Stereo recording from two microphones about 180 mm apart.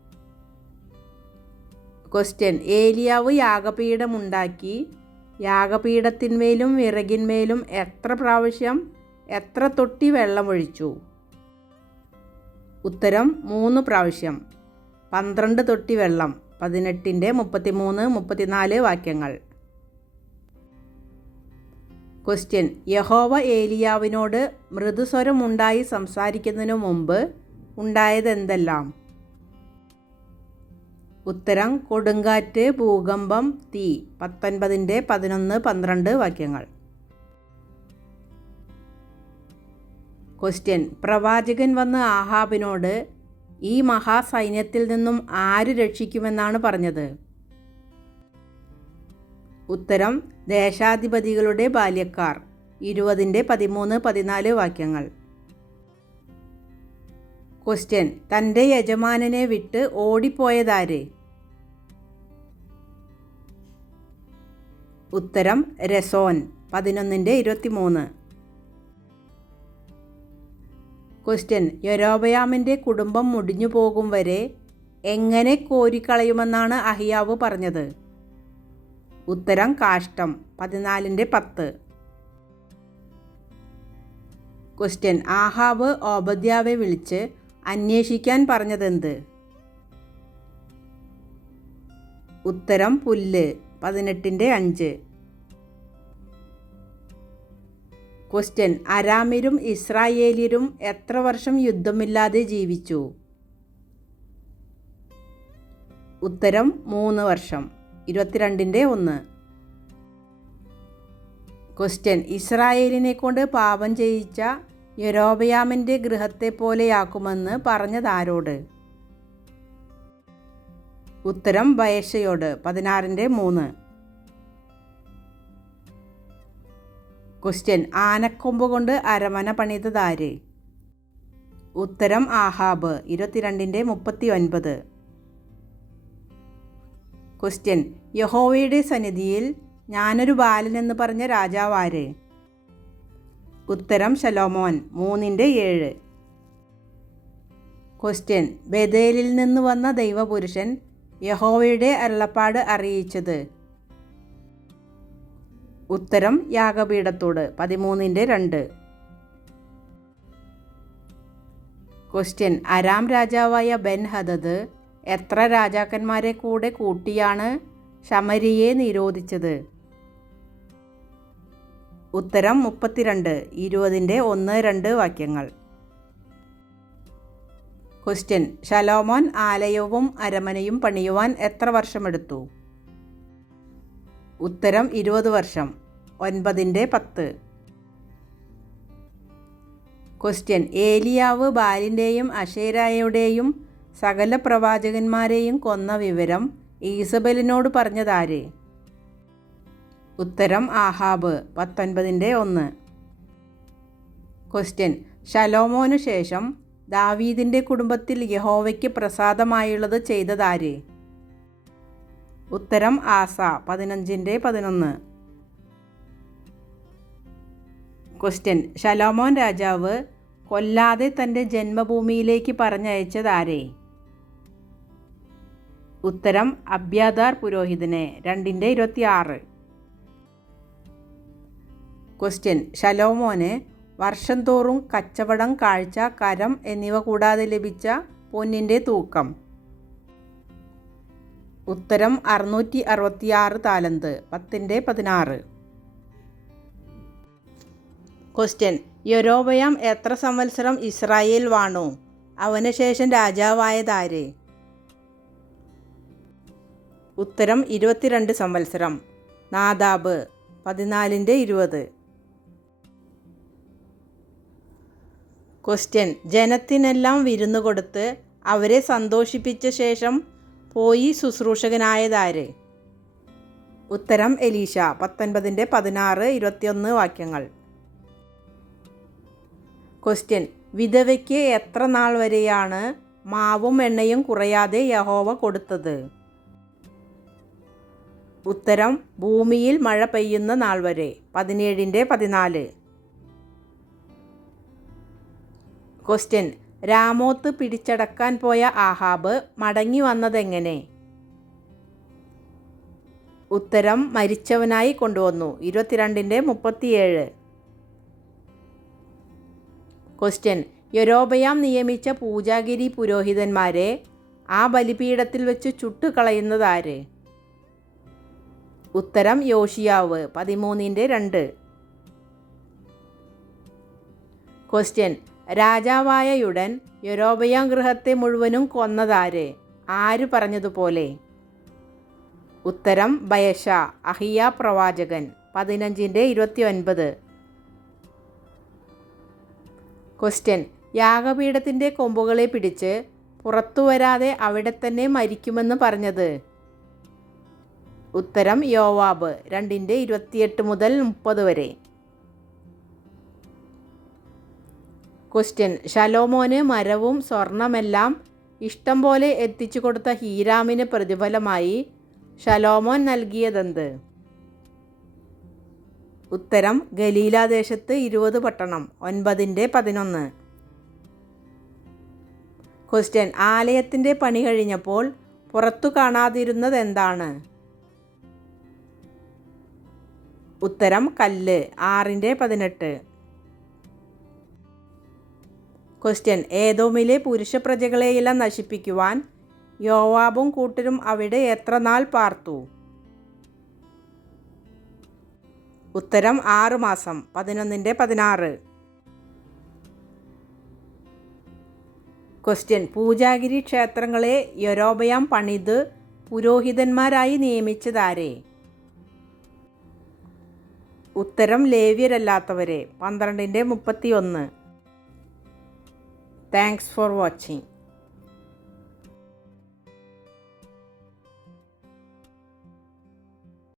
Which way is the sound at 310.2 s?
5° left (ahead or behind).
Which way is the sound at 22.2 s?
5° left (ahead or behind).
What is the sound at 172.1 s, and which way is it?
Speech, 5° right (ahead or behind).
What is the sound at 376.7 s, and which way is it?
Speech, 5° left (ahead or behind).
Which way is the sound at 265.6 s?
10° left (ahead or behind).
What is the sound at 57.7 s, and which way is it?
Speech, 5° left (ahead or behind).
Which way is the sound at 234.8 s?
15° left (ahead or behind).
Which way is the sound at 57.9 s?
20° left (ahead or behind).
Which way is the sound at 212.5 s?
5° right (ahead or behind).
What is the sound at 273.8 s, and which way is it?
A woman's voice, 5° left (ahead or behind).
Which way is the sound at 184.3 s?
5° right (ahead or behind).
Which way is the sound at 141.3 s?
Centre (ahead or behind).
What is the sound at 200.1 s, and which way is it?
A woman's voice, centre (ahead or behind).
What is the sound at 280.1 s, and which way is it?
A woman's voice, 5° left (ahead or behind).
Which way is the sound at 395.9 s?
Centre (ahead or behind).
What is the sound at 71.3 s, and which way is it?
Speech, 5° left (ahead or behind).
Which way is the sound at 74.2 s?
Centre (ahead or behind).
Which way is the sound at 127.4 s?
Centre (ahead or behind).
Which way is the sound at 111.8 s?
Centre (ahead or behind).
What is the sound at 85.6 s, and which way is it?
Speech, centre (ahead or behind).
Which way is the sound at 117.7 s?
Centre (ahead or behind).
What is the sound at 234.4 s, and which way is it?
Speech, centre (ahead or behind).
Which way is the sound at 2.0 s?
Centre (ahead or behind).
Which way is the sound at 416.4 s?
10° left (ahead or behind).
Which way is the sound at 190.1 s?
Centre (ahead or behind).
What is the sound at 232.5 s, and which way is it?
Speech, 15° left (ahead or behind).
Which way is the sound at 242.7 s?
20° left (ahead or behind).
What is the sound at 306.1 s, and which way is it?
Speech, centre (ahead or behind).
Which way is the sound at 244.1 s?
5° right (ahead or behind).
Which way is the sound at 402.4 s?
5° left (ahead or behind).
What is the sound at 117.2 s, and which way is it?
A woman's voice, 15° left (ahead or behind).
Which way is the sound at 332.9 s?
15° left (ahead or behind).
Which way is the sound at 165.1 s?
Centre (ahead or behind).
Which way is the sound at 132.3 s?
15° left (ahead or behind).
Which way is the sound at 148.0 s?
5° left (ahead or behind).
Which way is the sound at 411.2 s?
Centre (ahead or behind).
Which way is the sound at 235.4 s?
15° left (ahead or behind).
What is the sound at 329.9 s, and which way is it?
Speech, centre (ahead or behind).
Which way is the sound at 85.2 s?
20° left (ahead or behind).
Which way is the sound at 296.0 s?
5° left (ahead or behind).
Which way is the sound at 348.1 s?
Centre (ahead or behind).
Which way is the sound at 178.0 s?
Centre (ahead or behind).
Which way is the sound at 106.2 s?
Centre (ahead or behind).